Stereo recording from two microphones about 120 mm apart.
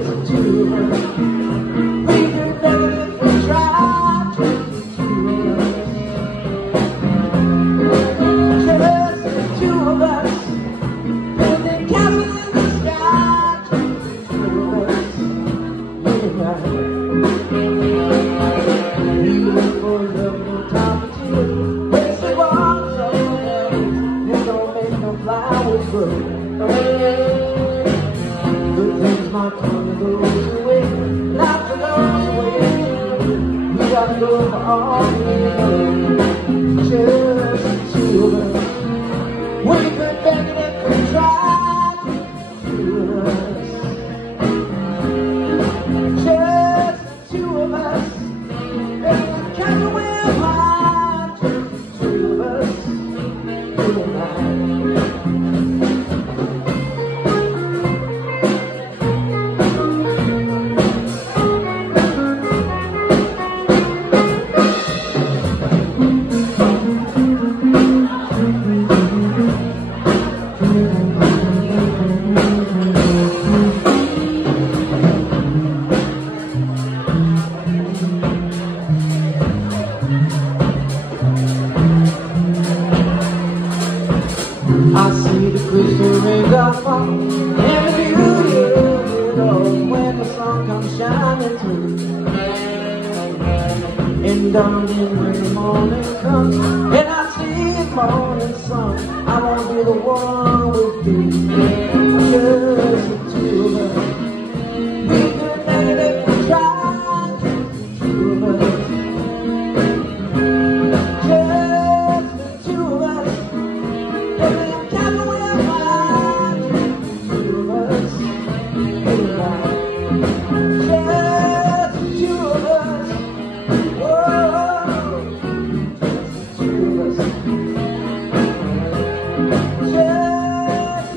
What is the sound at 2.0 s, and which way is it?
Music, 15° left (ahead or behind).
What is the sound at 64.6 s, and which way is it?
Music, 50° left (ahead or behind).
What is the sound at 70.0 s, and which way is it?
Music, 15° left (ahead or behind).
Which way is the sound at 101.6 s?
50° left (ahead or behind).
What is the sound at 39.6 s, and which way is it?
Music, 15° left (ahead or behind).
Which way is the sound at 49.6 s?
15° left (ahead or behind).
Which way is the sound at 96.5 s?
15° left (ahead or behind).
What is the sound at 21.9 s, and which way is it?
Music, 15° left (ahead or behind).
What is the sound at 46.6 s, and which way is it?
Music, 15° left (ahead or behind).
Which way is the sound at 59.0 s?
15° left (ahead or behind).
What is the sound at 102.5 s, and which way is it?
Music, 15° left (ahead or behind).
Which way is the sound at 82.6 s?
15° left (ahead or behind).